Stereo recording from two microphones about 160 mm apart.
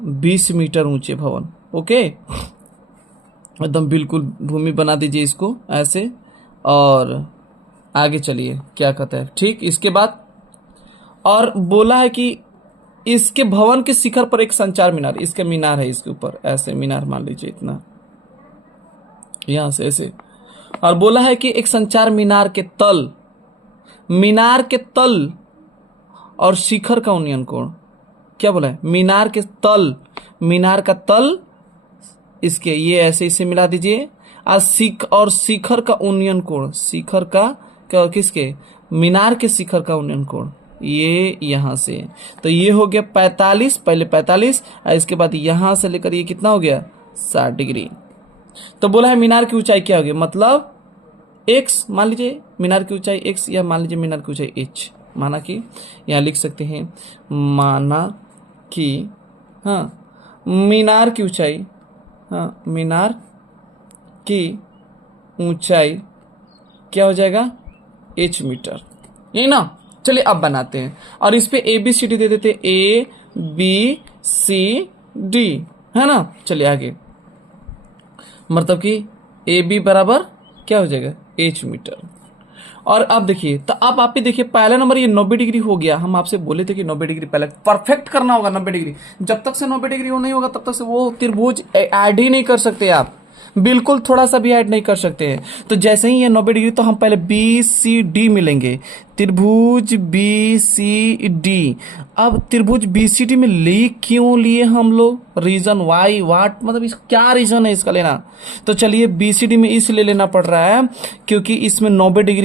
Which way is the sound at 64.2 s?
45° right (ahead or behind).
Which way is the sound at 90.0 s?
20° right (ahead or behind).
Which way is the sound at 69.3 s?
30° right (ahead or behind).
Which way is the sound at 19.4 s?
40° right (ahead or behind).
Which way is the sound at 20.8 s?
40° right (ahead or behind).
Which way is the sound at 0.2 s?
45° right (ahead or behind).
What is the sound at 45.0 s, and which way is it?
Speech, 45° right (ahead or behind).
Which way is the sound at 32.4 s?
45° right (ahead or behind).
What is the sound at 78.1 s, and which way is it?
A man's voice, 30° right (ahead or behind).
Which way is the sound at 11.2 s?
40° right (ahead or behind).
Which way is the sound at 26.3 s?
40° right (ahead or behind).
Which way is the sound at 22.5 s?
35° right (ahead or behind).